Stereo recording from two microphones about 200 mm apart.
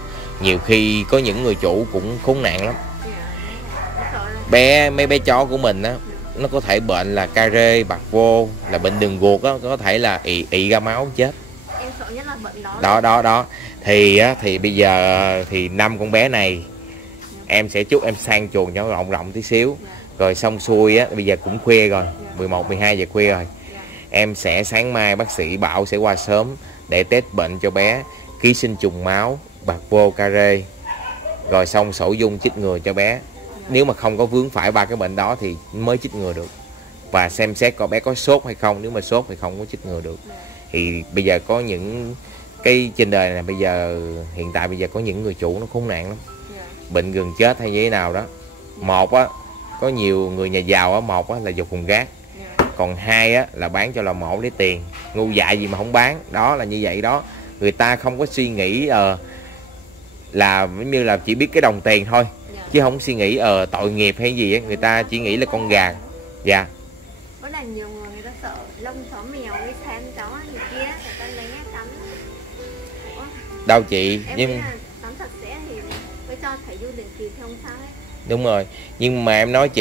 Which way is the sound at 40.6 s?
15° right (ahead or behind).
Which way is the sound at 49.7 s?
15° right (ahead or behind).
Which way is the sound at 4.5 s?
Centre (ahead or behind).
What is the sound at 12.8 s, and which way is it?
Speech, 10° right (ahead or behind).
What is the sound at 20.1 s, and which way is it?
Speech, 15° right (ahead or behind).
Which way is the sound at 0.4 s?
Centre (ahead or behind).